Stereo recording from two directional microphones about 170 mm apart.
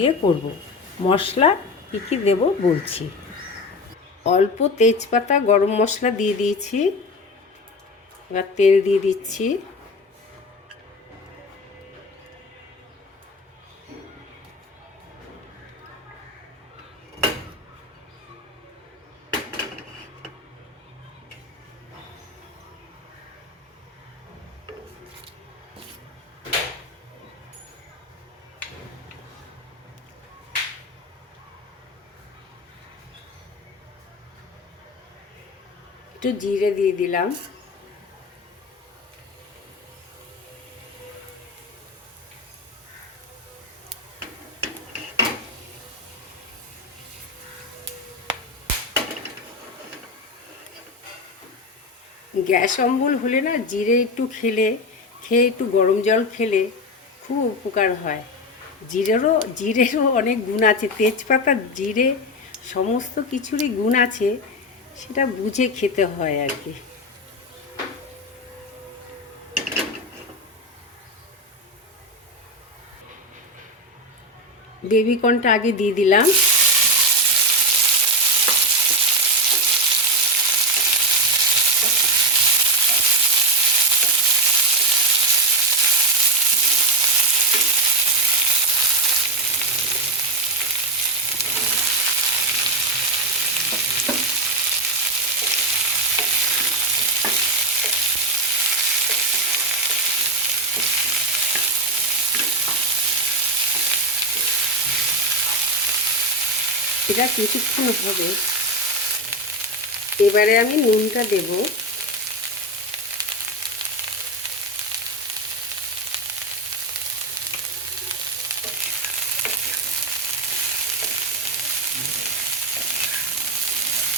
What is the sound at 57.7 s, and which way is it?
A woman's voice, 50° left (ahead or behind).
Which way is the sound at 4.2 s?
40° left (ahead or behind).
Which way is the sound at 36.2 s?
50° left (ahead or behind).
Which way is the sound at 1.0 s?
30° left (ahead or behind).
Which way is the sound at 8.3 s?
45° left (ahead or behind).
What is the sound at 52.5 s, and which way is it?
A woman's voice, 50° left (ahead or behind).